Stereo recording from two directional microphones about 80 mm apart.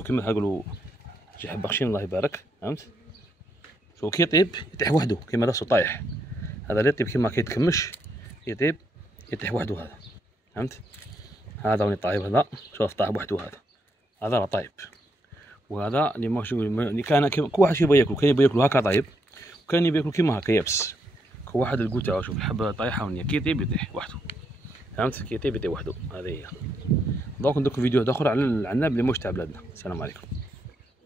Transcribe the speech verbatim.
كما كنقولوا شي حبه خشين الله يبارك، فهمت؟ شو كي يطيب يطيح وحده كيما راسو طايح، هذا اللي يطيب كيما كيتكمش يطيب يطيح وحده هذا، فهمت؟ هذا راني طايب، هذا شوف طايح وحده، هذا هذا راه طايب، وهذا اللي ماكش اللي كان كل واحد يبغي ياكل، كاين يبغي ياكل هكا طايب، وكان يبغي ياكل كيما هكا يابس، كل واحد الكو تاعو. شوف الحبه طايحه ونيا كي يطيب يطيح وحده، فهمت؟ كي يطيب يطيح وحده، هذه هي. دونك ندير فيديو اخر على العناب اللي موش تاع بلادنا. السلام عليكم.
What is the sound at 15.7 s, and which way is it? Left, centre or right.
Speech, centre.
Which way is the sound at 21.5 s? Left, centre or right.
Left.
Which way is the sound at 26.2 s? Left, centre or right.
Left.